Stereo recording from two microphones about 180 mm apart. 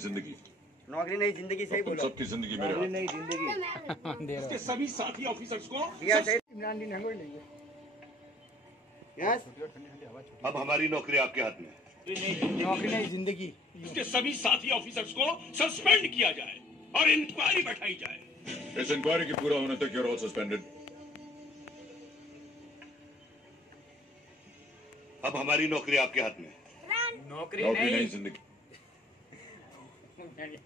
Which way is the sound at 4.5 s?
20° right (ahead or behind).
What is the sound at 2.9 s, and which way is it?
A child's voice, 65° right (ahead or behind).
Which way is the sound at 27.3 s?
Centre (ahead or behind).